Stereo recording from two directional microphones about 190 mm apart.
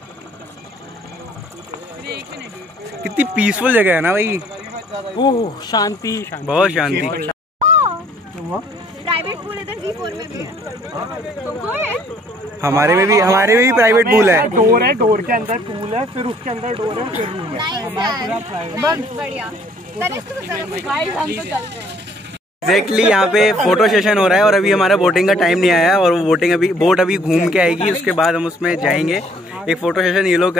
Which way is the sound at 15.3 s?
35° right (ahead or behind).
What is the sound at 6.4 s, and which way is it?
Speech, 5° right (ahead or behind).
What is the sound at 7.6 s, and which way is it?
Vehicle, 40° right (ahead or behind).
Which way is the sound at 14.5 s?
40° right (ahead or behind).